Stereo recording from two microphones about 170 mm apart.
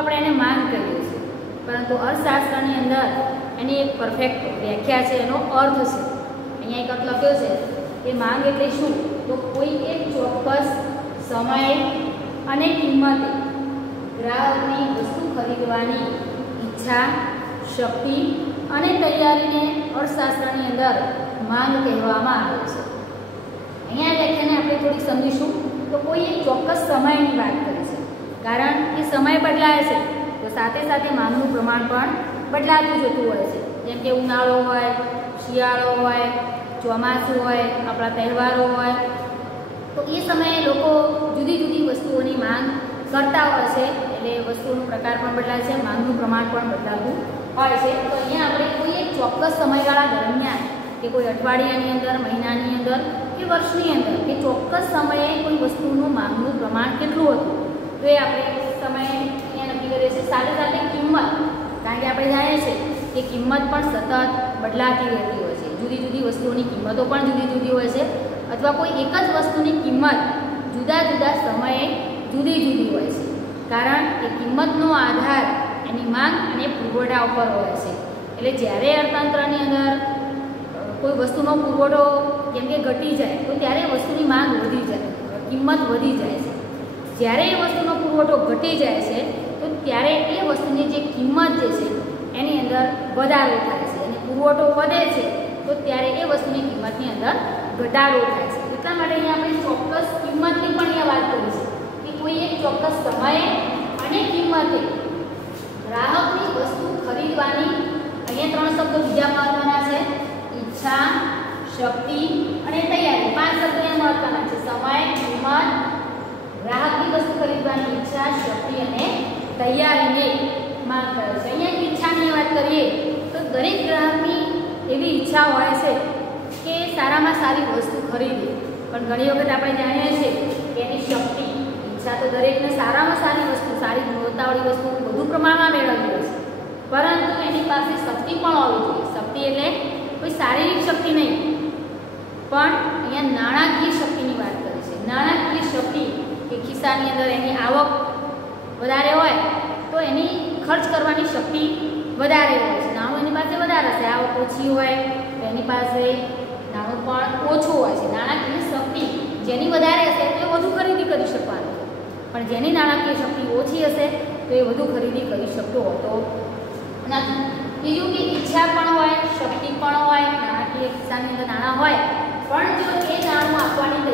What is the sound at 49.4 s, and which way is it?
A woman's voice, 20° right (ahead or behind).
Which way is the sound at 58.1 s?
10° right (ahead or behind).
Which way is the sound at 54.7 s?
10° right (ahead or behind).